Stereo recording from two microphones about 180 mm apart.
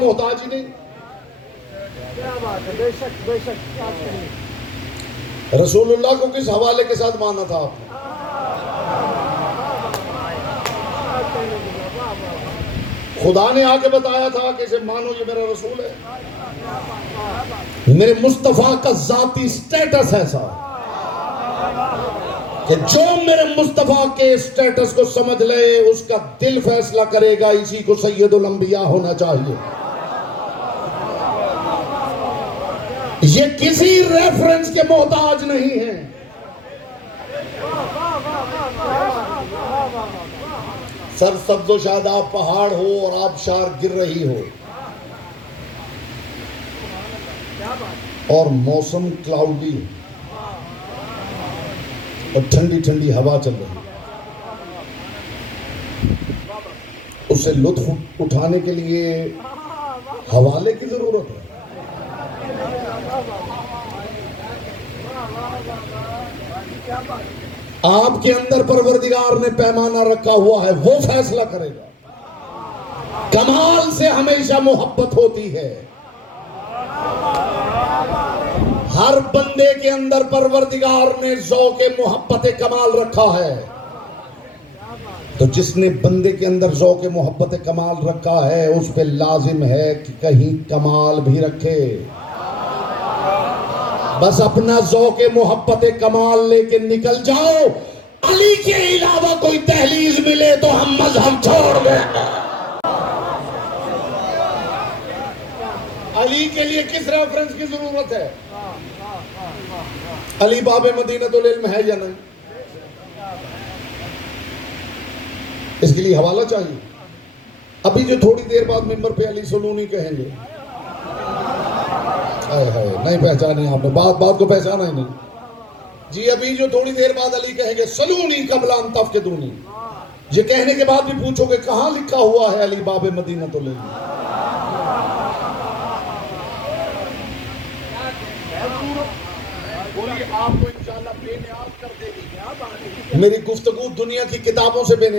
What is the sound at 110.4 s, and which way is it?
A man's voice, 30° right (ahead or behind).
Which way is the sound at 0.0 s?
30° right (ahead or behind).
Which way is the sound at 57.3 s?
30° right (ahead or behind).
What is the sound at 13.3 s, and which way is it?
Speech, 30° right (ahead or behind).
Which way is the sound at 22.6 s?
30° right (ahead or behind).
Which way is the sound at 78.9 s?
30° right (ahead or behind).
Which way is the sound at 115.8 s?
30° right (ahead or behind).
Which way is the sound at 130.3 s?
30° right (ahead or behind).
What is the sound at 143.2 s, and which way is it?
A man's voice, 35° right (ahead or behind).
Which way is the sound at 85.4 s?
30° right (ahead or behind).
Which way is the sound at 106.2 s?
30° right (ahead or behind).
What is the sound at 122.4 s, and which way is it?
A man's voice, 30° right (ahead or behind).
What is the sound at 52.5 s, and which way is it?
A man's voice, 30° right (ahead or behind).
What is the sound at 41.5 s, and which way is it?
Speech, 30° right (ahead or behind).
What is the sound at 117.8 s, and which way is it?
A man's voice, 35° right (ahead or behind).